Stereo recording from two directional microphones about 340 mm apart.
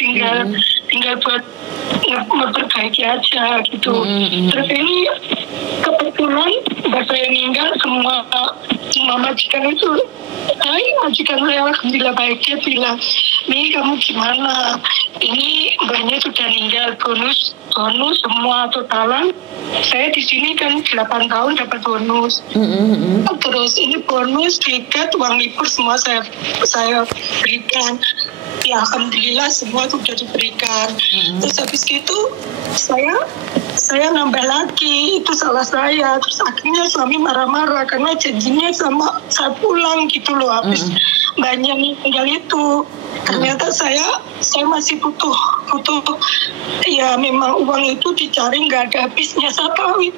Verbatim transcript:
tinggal mm. tinggal buat memperbaiki aja gitu. Mm. Terus ini kebetulan pas saya meninggal semua semua majikan itu, ay, majikan saya alhamdulillah baik, dia bilang, nih kamu gimana? Ini mbaknya sudah meninggal, bonus bonus semua totalan. Saya di sini kan delapan tahun dapat bonus. Mm-hmm. Terus ini bonus, tiket, uang libur semua saya saya berikan. Ya alhamdulillah semua sudah diberikan. Mm-hmm. Terus habis itu saya saya nambah lagi, itu salah saya. Terus akhirnya suami marah-marah karena janjinya sama saya pulang gitu loh habis mm-hmm. banyak tinggal itu. Ternyata mm-hmm. saya saya masih butuh butuh ya memang uang itu dicari nggak ada habisnya. Saya tahu itu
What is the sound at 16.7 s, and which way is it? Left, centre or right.
A woman's voice, right.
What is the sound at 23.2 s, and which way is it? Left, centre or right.
A woman's voice, right.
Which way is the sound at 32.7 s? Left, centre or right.
Right.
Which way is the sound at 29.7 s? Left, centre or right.
Right.